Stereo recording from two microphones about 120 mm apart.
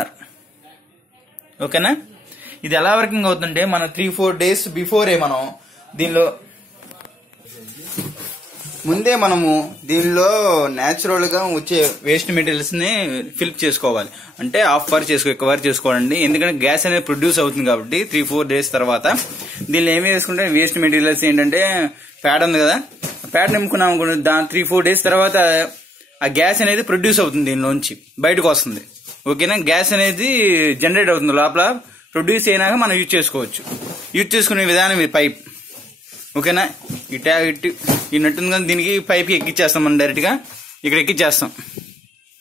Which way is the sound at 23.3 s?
20° right (ahead or behind).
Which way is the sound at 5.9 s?
10° right (ahead or behind).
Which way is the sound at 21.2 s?
20° right (ahead or behind).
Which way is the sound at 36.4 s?
Centre (ahead or behind).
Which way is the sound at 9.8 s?
15° right (ahead or behind).